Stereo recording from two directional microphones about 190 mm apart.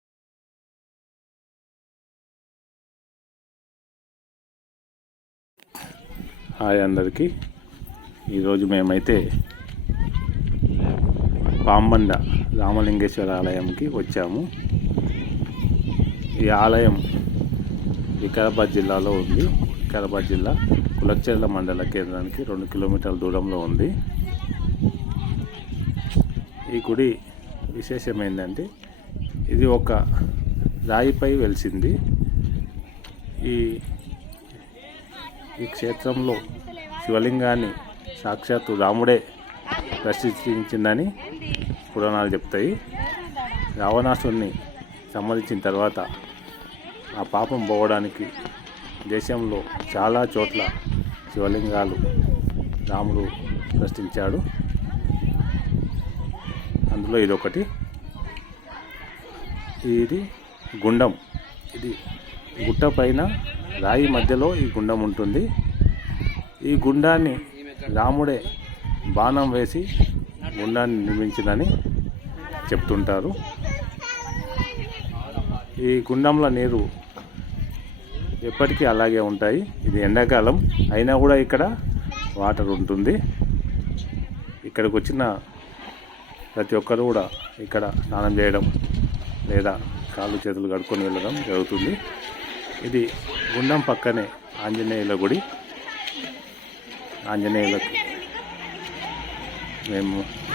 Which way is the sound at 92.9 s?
10° left (ahead or behind).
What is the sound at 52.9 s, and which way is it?
Speech, 20° left (ahead or behind).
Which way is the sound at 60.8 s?
15° left (ahead or behind).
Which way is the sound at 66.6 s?
15° left (ahead or behind).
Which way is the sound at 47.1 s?
20° left (ahead or behind).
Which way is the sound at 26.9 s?
15° left (ahead or behind).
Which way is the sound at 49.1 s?
15° left (ahead or behind).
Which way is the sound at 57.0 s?
15° left (ahead or behind).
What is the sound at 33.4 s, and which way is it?
Speech, 15° left (ahead or behind).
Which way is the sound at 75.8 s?
15° left (ahead or behind).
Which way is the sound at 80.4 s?
15° left (ahead or behind).